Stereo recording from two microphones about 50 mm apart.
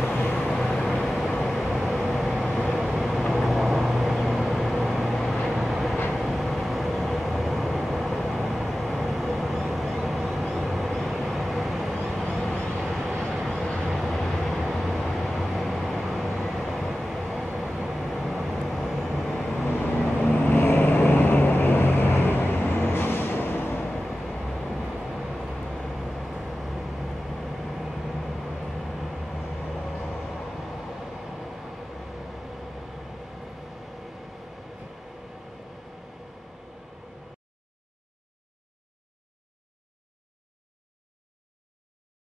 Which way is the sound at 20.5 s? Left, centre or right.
Left.